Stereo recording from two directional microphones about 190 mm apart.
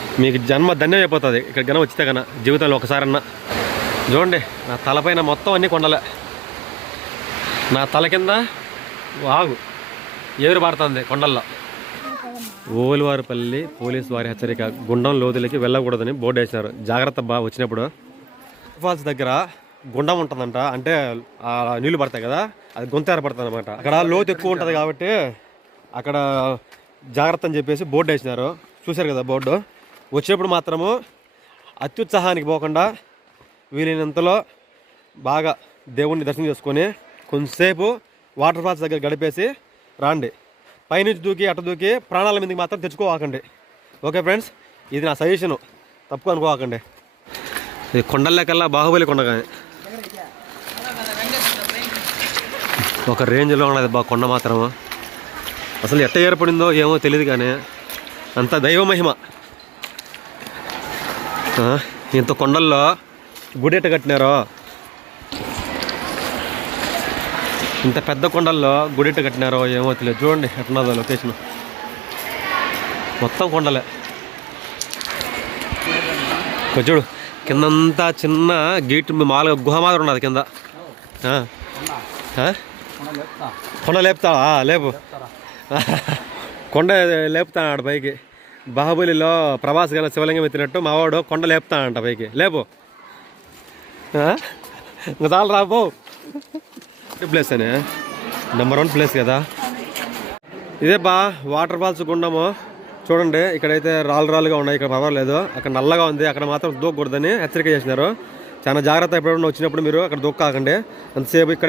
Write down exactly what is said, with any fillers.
మీకు జన్మ ధన్యం అయిపోతుంది ఇక్కడ కన్నా వచ్చితే కన్నా జీవితంలో ఒకసారన్నా. చూడండి నా తలపైన మొత్తం అన్నీ కొండలే, నా తల కింద వాగు ఏరు పారుతుంది కొండల్లో. ఓలివారిపల్లి పోలీసు వారి హెచ్చరిక, గుండం లోతులకి వెళ్ళకూడదని బోర్డు వేసినారు. జాగ్రత్త బా వచ్చినప్పుడు. ఫాల్స్ దగ్గర గుండం ఉంటుందంట, అంటే నీళ్లు పడతాయి కదా, అది గొంతు ఏర్పడుతుంది అనమాట. అక్కడ లోతు ఎక్కువ ఉంటుంది కాబట్టి అక్కడ జాగ్రత్త అని చెప్పేసి బోర్డు వేసినారు. చూశారు కదా బోర్డు. వచ్చేప్పుడు మాత్రము అత్యుత్సాహానికి పోకుండా వీలైనంతలో బాగా దేవుణ్ణి దర్శనం చేసుకొని కొంతసేపు వాటర్ ఫాల్స్ దగ్గర గడిపేసి రాండి. పైనుంచి దూకి అటు దూకి ప్రాణాల మీదకి మాత్రం తెచ్చుకోవాకండి. ఓకే ఫ్రెండ్స్, ఇది నా సజెషను, తప్పు అనుకోవాకండి. ఇది కొండలకల్లా బాహుబలి కొండ, కానీ ఒక రేంజ్లో ఉన్నది బా కొండ మాత్రము. అసలు ఎట్ట ఏర్పడిందో ఏమో తెలియదు, కానీ అంత దైవ మహిమ. ఇంత కొండల్లో గుడి ఎట్ట కట్టినారో, ఇంత పెద్ద కొండల్లో గుడి ఎట్ట కట్టినారో ఏమో తెలియదు. చూడండి ఎట్టున్నదో లొకేషన్, మొత్తం కొండలే. చూడు కిందంతా చిన్న గేట్ మామూలుగా గుహ మాదిరి ఉన్నది కింద. కొండ లేపుతావా? లేపు. కొండ లేపుతాడు పైకి. బాహుబలిలో ప్రభాస్ గారి శివలింగం ఎత్తినట్టు మావాడు కొండ లేపుతాడంట పైకి. లేపు. ఇంకా చాలు రాబో. ప్లేస్ అనే నెంబర్ వన్ ప్లేస్ కదా ఇదే బా. వాటర్ ఫాల్స్ గుండము చూడండి. ఇక్కడైతే రాళ్ళు రాళ్ళుగా ఉన్నాయి, ఇక్కడ పర్వాలేదు. అక్కడ నల్లగా ఉంది, అక్కడ మాత్రం దూకకూడదని హెచ్చరిక చేసినారు. చాలా జాగ్రత్త. ఎప్పుడైనా వచ్చినప్పుడు మీరు అక్కడ దూకాకండి. అంతసేపు ఇక్కడ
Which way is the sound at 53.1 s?
5° right (ahead or behind).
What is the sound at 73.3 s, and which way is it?
Speech, 5° right (ahead or behind).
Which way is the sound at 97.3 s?
15° left (ahead or behind).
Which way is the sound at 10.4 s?
10° left (ahead or behind).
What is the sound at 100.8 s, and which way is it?
Speech, 5° left (ahead or behind).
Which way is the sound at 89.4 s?
15° left (ahead or behind).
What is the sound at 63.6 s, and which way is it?
Speech, 5° right (ahead or behind).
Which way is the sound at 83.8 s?
5° left (ahead or behind).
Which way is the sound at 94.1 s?
5° left (ahead or behind).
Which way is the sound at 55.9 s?
10° left (ahead or behind).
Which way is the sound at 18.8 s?
Centre (ahead or behind).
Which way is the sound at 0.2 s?
Centre (ahead or behind).